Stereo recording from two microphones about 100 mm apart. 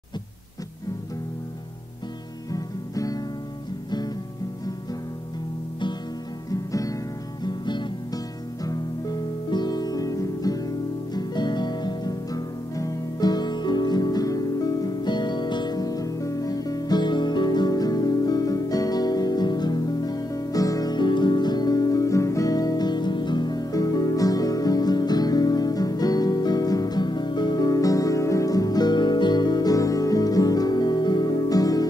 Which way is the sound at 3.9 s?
40° left (ahead or behind).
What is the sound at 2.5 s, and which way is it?
Music, 35° left (ahead or behind).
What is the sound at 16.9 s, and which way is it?
Music, 45° left (ahead or behind).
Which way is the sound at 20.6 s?
50° left (ahead or behind).